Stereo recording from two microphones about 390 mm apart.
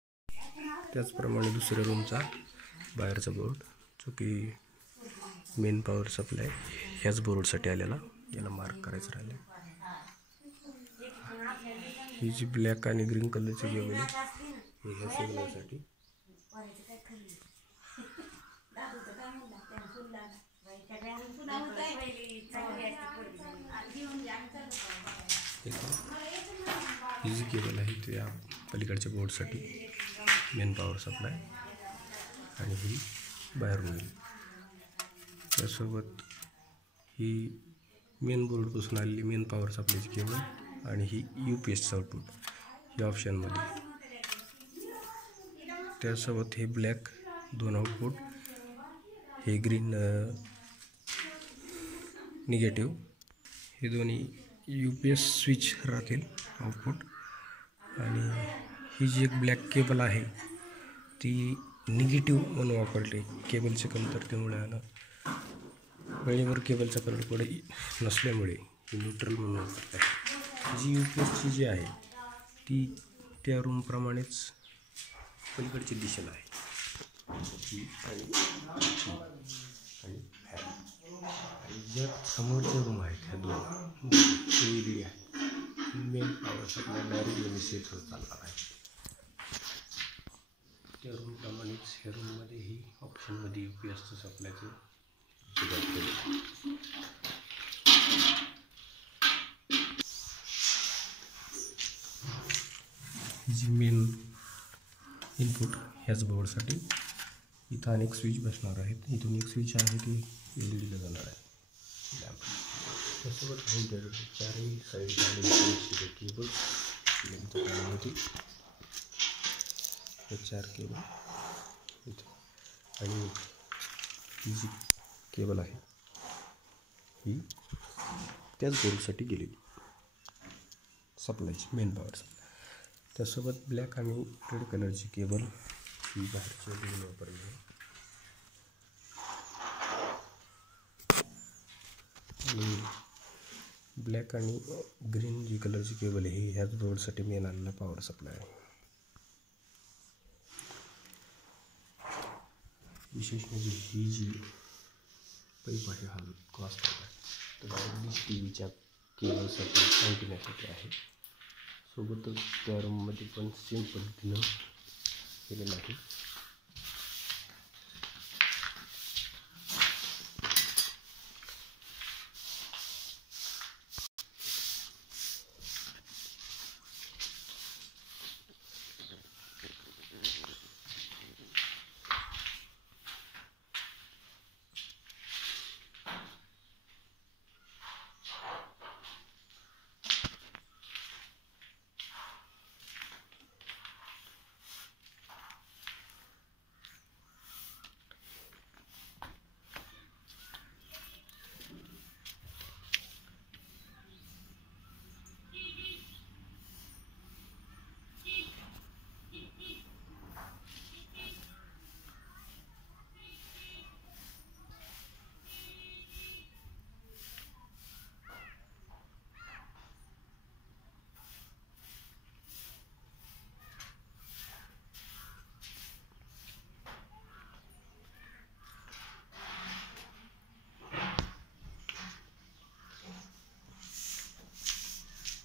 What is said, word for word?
त्याचप्रमाणे दुसऱ्या रूमचा बाहेरचा बोर्ड जो की मेन पॉवर सप्लाय ह्याच बोर्डसाठी आलेला, याला मार्क करायचं राहिले। ही जी ब्लॅक आणि ग्रीन कलरची केबल आहे ह्या सिग्नलसाठी, ही जी केबल आहे ती या पलीकडच्या बोर्डसाठी मेन पॉवर सप्लाय आणि ही बाहेरून येईल। त्यासोबत ही मेन बोर्डपासून आलेली मेन पॉवर सप्लायची केबल आणि ही यू पी एसचं आउटपुट या ऑप्शनमध्ये। त्यासोबत हे ब्लॅक दोन आउटपुट, हे ग्रीन निगेटिव्ह, हे दोन्ही यू पी एस स्विच राहतील आउटपुट। आणि ही जी एक ब्लॅक केबल आहे ती निगेटिव्ह म्हणून वापरली, केबलच्या कमतरतेमुळे आलं, वेळेवर केबलचा करंट पुढे नसल्यामुळे ही न्यूट्रल म्हणून वापरत आहे। जी यू पी एसची जी आहे ती त्या रूमप्रमाणेच पलीकडची दिशेला आहे ही आणि आणि आणि ज्या समोरचे रूम आहेत ह्या दोन एल ई डी आहे, main power supply direct set होत चालणार आहे। त्या रूमप्रमाणेच ह्या रूममध्ये ही ऑप्शनमध्ये यू पी एसचं सप्लायचं जी मेन इनपुट ह्याच बोर्डसाठी इथं अनेक स्विच बसणार आहेत। इथून एक स्विच आहे ती एल ई डीला जाणार आहे लॅम्प। त्यासोबत चारही साईड केबल होती, चार केबल इथं आणि ही जी केबल आहे ही त्याच बोर्डसाठी गेलेली सप्लायची मेन पॉवर सप्लाय। त्यासोबत ब्लॅक आणि रेड कलरची केबल ही बाहेरच्या बोर्ड वापरली आहे आणि ब्लॅक आणि ग्रीन जी कलरची केबल ही ह्याच बोर्डसाठी मेन आलेला पॉवर सप्लाय आहे। विशेष म्हणजे ही जी पाईप आहे हा क्रॉस पाईप आहे तर डायरेक्टली टी व्हीच्या केबलसाठी अँटिनासाठी आहे। सोबतच त्या रूममध्ये पण सेम पद्धतीनं केलेलं आहे।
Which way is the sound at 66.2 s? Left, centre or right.
Centre.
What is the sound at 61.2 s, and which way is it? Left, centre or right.
Speech, centre.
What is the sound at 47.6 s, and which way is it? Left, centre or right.
Speech, centre.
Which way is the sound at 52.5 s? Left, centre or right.
Centre.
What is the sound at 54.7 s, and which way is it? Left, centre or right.
Speech, right.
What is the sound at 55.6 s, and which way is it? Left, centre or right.
Speech, centre.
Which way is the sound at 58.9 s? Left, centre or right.
Centre.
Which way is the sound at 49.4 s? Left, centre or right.
Centre.